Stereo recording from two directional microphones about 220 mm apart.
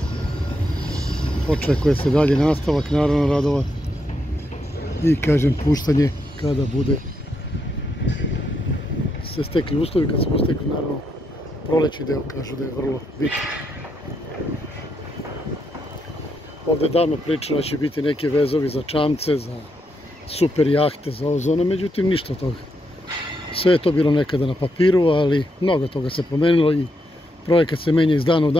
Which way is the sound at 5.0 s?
10° left (ahead or behind).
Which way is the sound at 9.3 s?
25° left (ahead or behind).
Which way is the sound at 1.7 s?
5° left (ahead or behind).